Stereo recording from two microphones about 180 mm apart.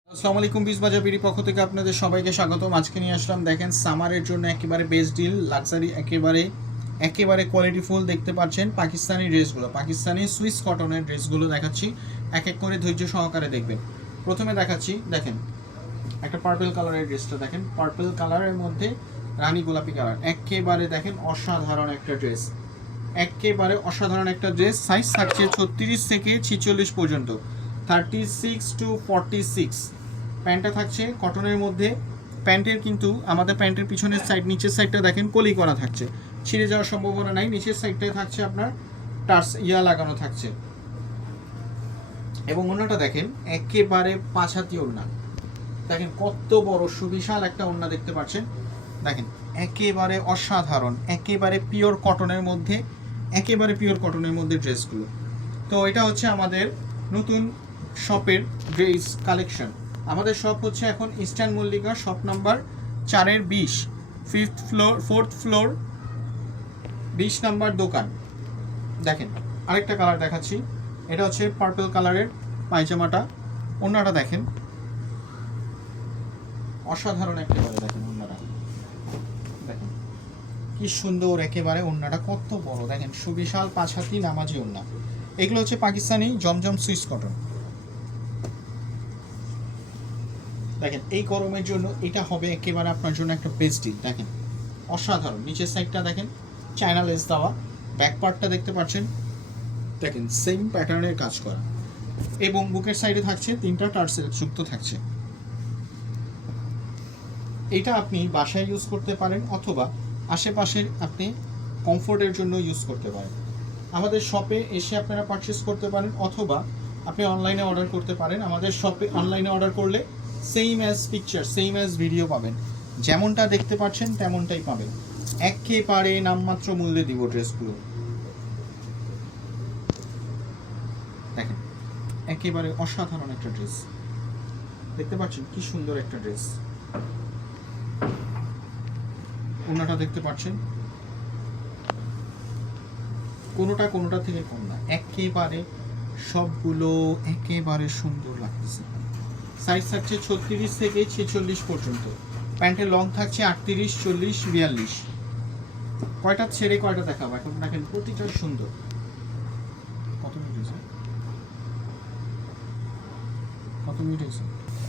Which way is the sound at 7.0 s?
80° right.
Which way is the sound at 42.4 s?
70° right (ahead or behind).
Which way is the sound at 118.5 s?
40° right (ahead or behind).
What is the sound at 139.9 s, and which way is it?
A man's voice, 90° right.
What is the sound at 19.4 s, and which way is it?
Speech, 90° right.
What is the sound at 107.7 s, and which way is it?
Speech, 50° right (ahead or behind).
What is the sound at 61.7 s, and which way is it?
Speech, 85° right.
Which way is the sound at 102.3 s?
65° right (ahead or behind).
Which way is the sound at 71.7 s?
85° right.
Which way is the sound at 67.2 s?
70° right (ahead or behind).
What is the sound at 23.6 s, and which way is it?
Speech, 80° right.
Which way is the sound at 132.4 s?
85° right.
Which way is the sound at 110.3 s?
55° right (ahead or behind).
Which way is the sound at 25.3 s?
80° right.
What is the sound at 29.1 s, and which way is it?
Speech, 75° right (ahead or behind).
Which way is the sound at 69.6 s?
80° right.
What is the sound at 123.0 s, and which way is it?
Speech, 65° right (ahead or behind).